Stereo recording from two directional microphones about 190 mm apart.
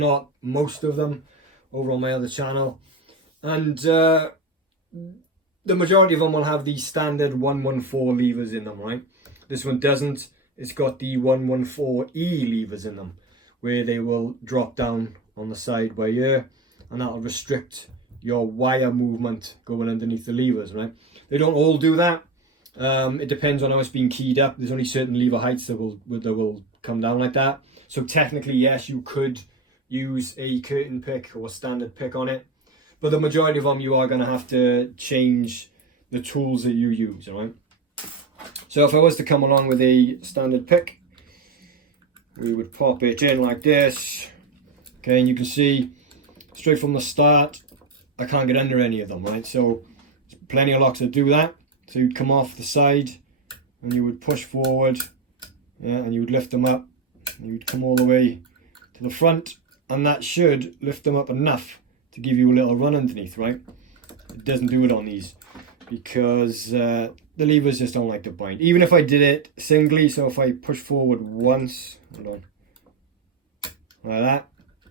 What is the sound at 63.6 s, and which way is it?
Typing, 20° right (ahead or behind).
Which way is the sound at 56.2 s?
40° right (ahead or behind).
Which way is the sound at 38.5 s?
40° right (ahead or behind).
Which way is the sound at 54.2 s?
45° right (ahead or behind).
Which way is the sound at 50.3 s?
45° right (ahead or behind).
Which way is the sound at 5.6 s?
25° right (ahead or behind).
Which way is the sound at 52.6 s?
40° right (ahead or behind).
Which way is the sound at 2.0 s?
25° right (ahead or behind).